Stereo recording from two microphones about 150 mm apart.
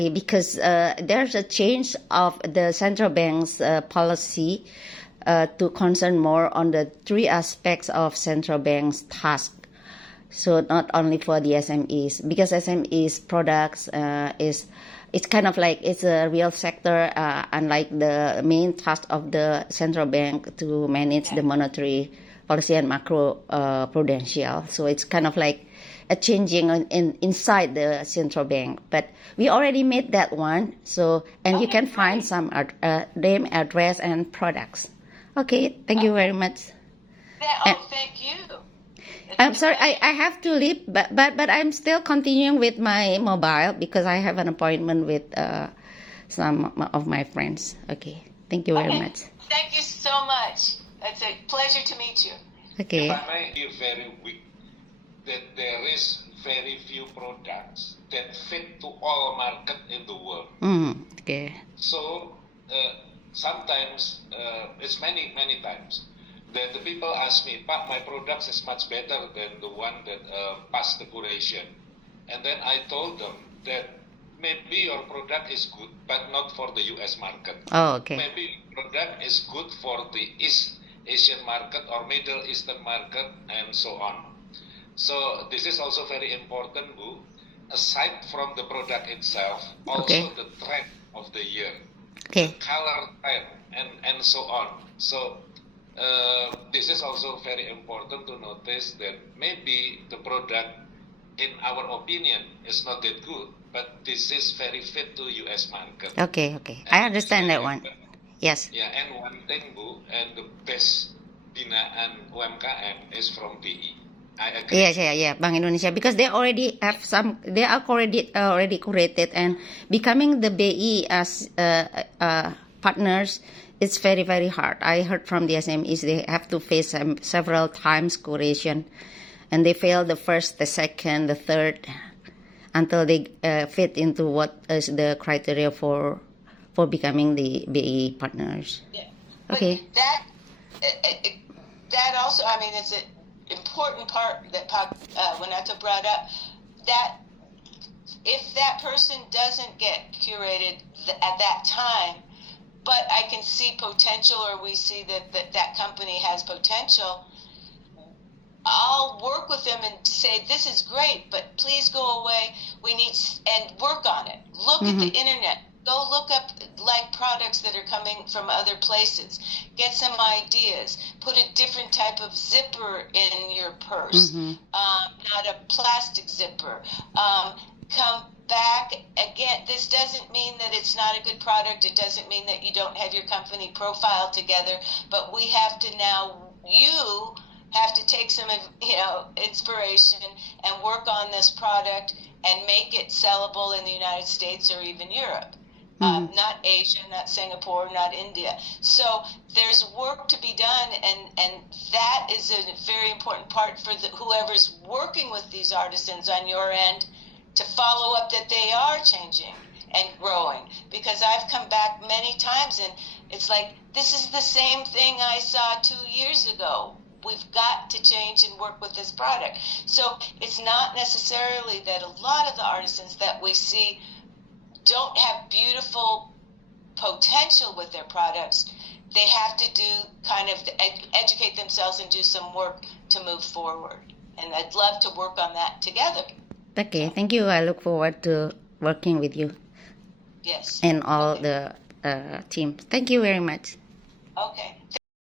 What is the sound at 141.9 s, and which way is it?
A woman's voice, 20° left (ahead or behind).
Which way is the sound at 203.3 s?
40° left (ahead or behind).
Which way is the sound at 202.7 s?
20° left (ahead or behind).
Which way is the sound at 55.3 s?
25° left (ahead or behind).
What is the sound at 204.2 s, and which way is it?
A woman's voice, 15° left (ahead or behind).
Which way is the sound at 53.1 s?
15° left (ahead or behind).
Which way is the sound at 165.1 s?
20° left (ahead or behind).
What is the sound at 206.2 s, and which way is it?
Speech, 20° left (ahead or behind).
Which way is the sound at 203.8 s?
50° left (ahead or behind).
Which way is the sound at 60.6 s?
5° right (ahead or behind).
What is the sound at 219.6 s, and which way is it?
Speech, 50° left (ahead or behind).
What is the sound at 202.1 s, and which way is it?
Speech, 50° left (ahead or behind).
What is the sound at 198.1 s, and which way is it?
Speech, 15° left (ahead or behind).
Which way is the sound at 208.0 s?
50° left (ahead or behind).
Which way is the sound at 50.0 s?
10° left (ahead or behind).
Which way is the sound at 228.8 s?
55° left (ahead or behind).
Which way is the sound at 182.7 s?
20° left (ahead or behind).